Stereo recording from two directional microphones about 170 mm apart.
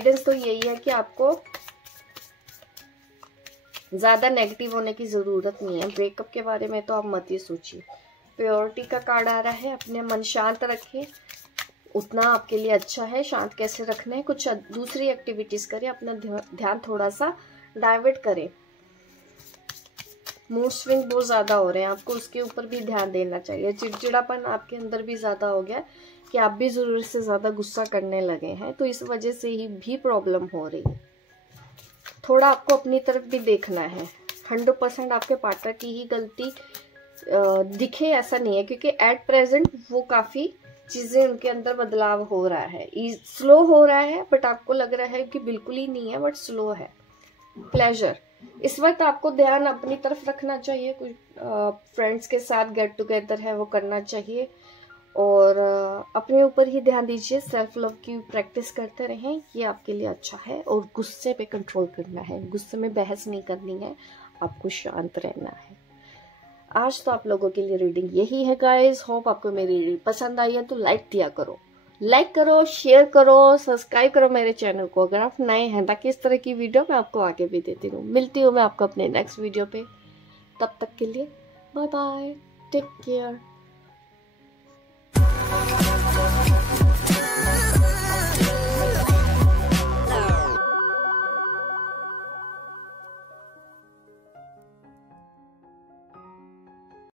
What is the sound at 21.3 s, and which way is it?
A woman's voice, 35° right (ahead or behind).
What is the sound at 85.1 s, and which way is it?
Music, centre (ahead or behind).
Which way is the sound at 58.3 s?
35° right (ahead or behind).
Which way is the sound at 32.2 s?
35° right (ahead or behind).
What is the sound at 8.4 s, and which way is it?
Speech, 35° right (ahead or behind).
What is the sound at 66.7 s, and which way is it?
Speech, 35° right (ahead or behind).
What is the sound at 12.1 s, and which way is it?
Speech, 35° right (ahead or behind).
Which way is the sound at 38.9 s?
35° right (ahead or behind).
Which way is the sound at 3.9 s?
35° right (ahead or behind).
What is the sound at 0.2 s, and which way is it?
Speech, 35° right (ahead or behind).